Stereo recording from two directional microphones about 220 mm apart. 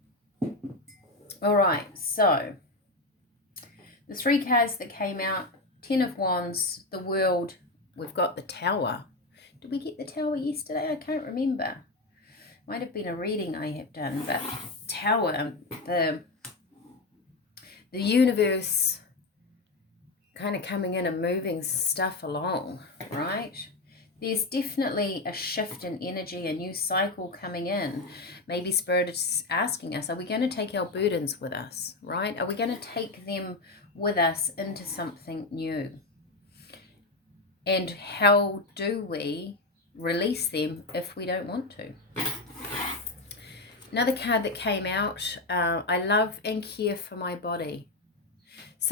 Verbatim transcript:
All right, so the three cards that came out, Ten of Wands, the World, we've got the Tower. Did we get the Tower yesterday? I can't remember. Might have been a reading I have done, but Tower, the, the universe kind of coming in and moving stuff along, right? There's definitely a shift in energy, a new cycle coming in. Maybe Spirit is asking us, are we going to take our burdens with us, right? Are we going to take them with us into something new? And how do we release them if we don't want to? Another card that came out, uh, I love and care for my body.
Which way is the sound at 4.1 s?
40° left (ahead or behind).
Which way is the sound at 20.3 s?
50° left (ahead or behind).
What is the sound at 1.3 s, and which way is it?
Speech, 45° left (ahead or behind).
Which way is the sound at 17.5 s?
45° left (ahead or behind).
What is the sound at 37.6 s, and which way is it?
Speech, 45° left (ahead or behind).